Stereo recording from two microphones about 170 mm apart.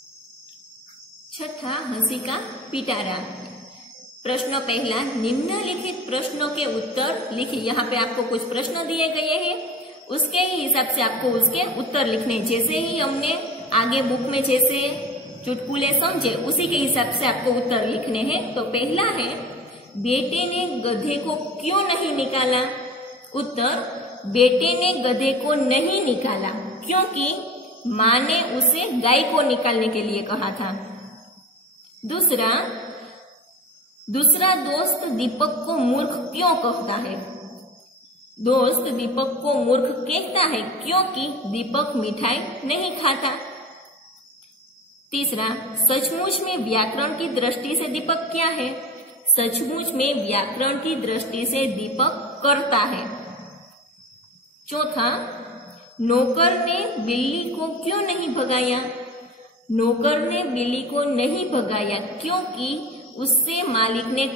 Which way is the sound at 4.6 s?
30° left (ahead or behind).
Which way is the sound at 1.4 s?
35° left (ahead or behind).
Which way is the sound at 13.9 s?
30° left (ahead or behind).